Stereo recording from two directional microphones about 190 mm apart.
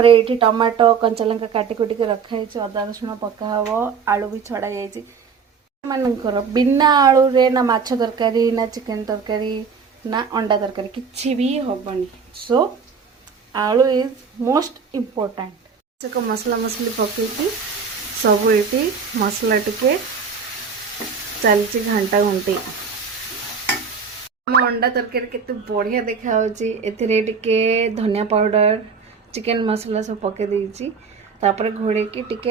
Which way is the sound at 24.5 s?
55° right (ahead or behind).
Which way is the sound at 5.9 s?
20° right (ahead or behind).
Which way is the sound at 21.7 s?
55° right (ahead or behind).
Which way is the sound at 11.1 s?
35° right (ahead or behind).